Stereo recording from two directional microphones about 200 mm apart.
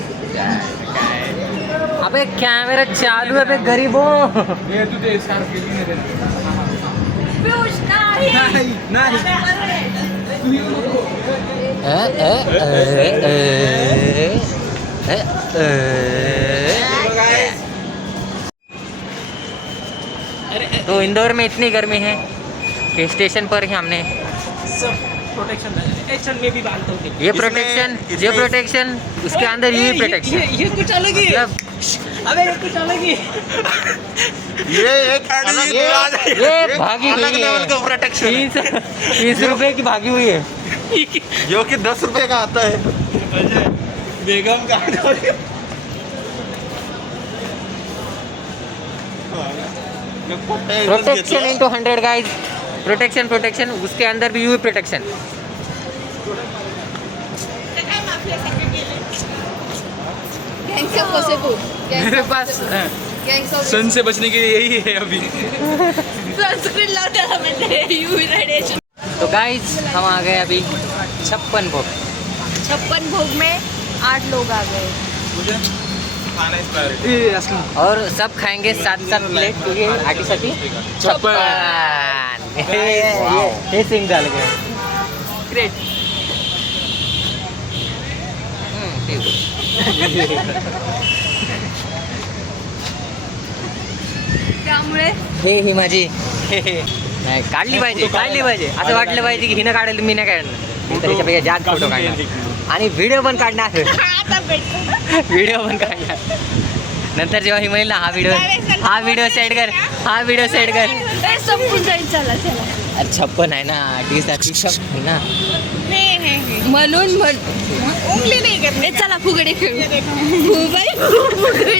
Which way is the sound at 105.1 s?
Centre (ahead or behind).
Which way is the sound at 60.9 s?
40° right (ahead or behind).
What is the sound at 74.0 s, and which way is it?
Speech, 15° right (ahead or behind).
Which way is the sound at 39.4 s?
10° left (ahead or behind).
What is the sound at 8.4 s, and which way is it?
A man's voice, 60° right (ahead or behind).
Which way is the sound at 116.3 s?
45° right (ahead or behind).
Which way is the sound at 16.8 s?
15° right (ahead or behind).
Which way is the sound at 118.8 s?
35° right (ahead or behind).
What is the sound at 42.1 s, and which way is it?
Speech, 20° right (ahead or behind).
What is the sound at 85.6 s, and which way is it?
Speech, 5° right (ahead or behind).